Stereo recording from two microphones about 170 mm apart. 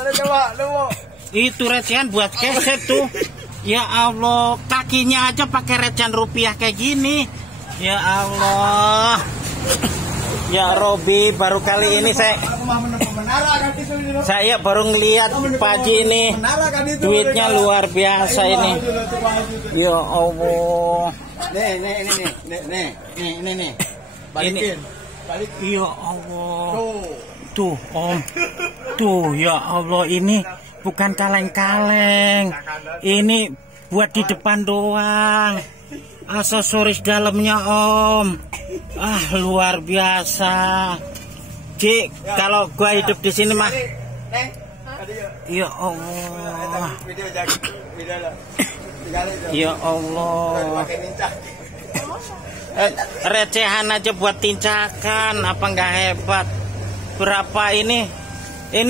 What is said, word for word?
Coba, coba. Itu recehan buat keset tuh. Ya Allah, kakinya aja pakai recehan rupiah kayak gini. Ya Allah. Ya Robi, baru kali ini saya saya baru ngeliat pagi ini duitnya luar biasa ini. Ya Allah. Nih, nih, ini nih, nih, nih, ini nih. Balikin. Balikin. Ya Allah. Tuh, Om. Tuh, ya Allah, ini bukan kaleng-kaleng. Ini buat di depan doang. Aksesoris dalamnya, Om. Ah, luar biasa. Cik, kalau gua hidup di sini mah. Ya Allah. Ya Allah. Eh, recehan aja buat tincakan, apa nggak hebat? Berapa ini?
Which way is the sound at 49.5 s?
Centre (ahead or behind).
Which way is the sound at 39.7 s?
35° right (ahead or behind).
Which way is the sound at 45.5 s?
10° right (ahead or behind).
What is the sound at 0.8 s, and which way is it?
A man's voice, centre (ahead or behind).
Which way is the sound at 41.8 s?
15° right (ahead or behind).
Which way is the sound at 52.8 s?
Centre (ahead or behind).